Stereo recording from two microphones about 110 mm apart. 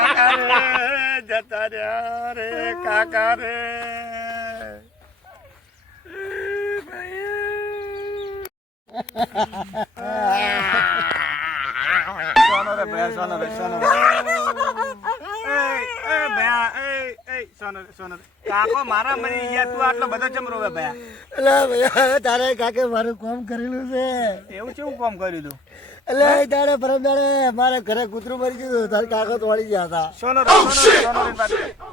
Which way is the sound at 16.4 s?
20° right (ahead or behind).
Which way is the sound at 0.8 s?
10° right (ahead or behind).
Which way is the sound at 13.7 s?
10° left (ahead or behind).